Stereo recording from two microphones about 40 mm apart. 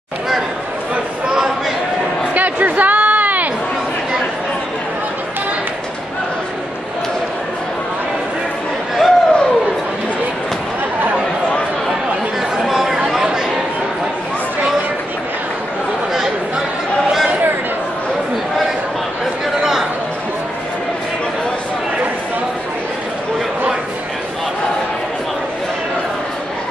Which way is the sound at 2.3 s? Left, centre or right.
Right.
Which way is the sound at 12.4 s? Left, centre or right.
Centre.